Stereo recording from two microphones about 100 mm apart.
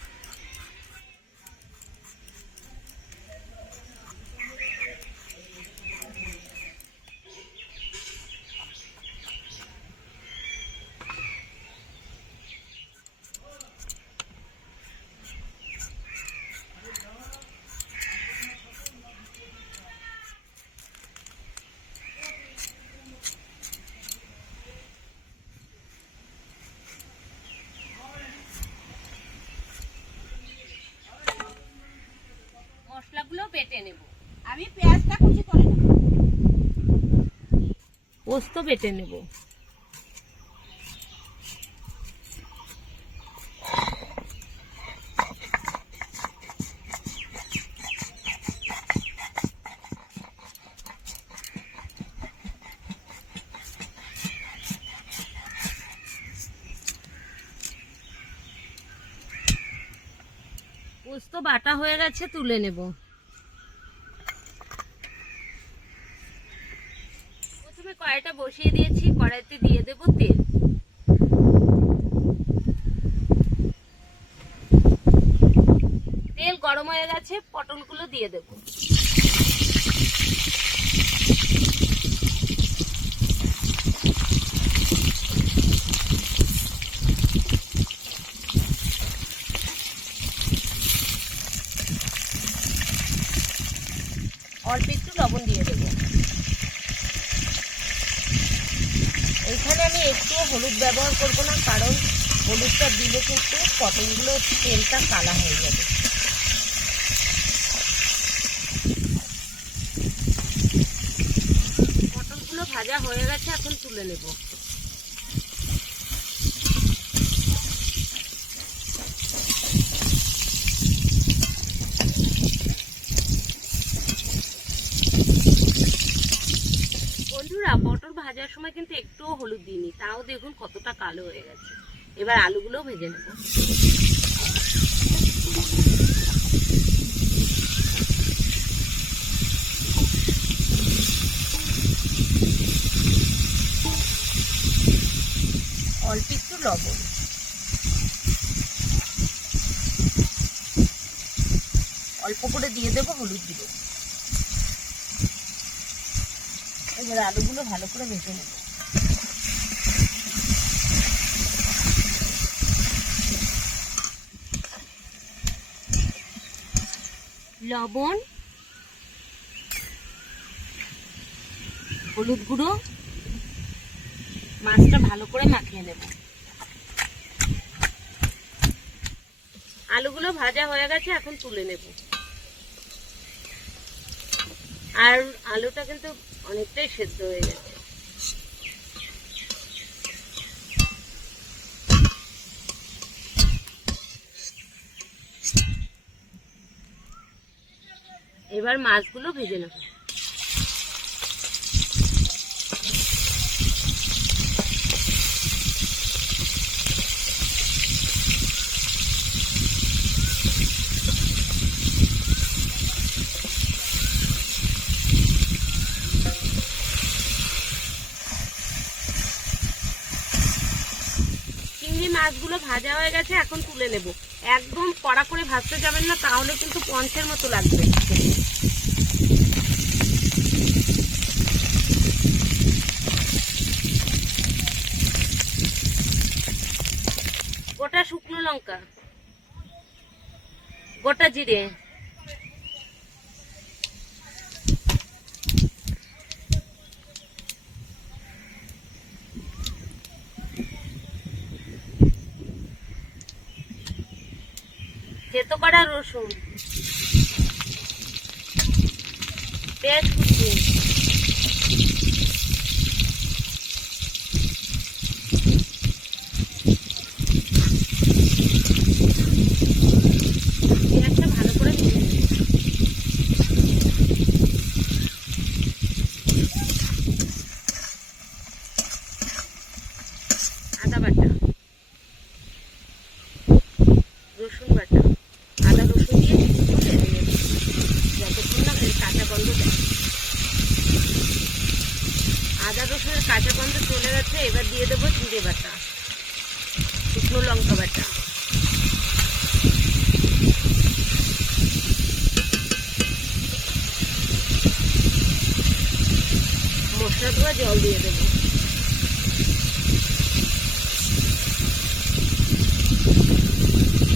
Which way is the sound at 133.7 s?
Centre (ahead or behind).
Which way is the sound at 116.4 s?
Centre (ahead or behind).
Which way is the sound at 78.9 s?
5° right (ahead or behind).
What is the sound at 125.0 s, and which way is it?
Water, 45° right (ahead or behind).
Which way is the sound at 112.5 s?
Centre (ahead or behind).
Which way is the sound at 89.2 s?
Centre (ahead or behind).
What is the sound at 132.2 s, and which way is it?
Speech, 5° right (ahead or behind).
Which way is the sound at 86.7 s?
Centre (ahead or behind).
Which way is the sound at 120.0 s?
Centre (ahead or behind).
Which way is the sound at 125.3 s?
35° right (ahead or behind).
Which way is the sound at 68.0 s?
Centre (ahead or behind).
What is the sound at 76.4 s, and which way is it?
A woman's voice, centre (ahead or behind).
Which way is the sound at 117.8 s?
Centre (ahead or behind).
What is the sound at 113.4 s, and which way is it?
Speech, 5° right (ahead or behind).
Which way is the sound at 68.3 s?
15° right (ahead or behind).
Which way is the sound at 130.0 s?
10° right (ahead or behind).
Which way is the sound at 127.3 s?
5° right (ahead or behind).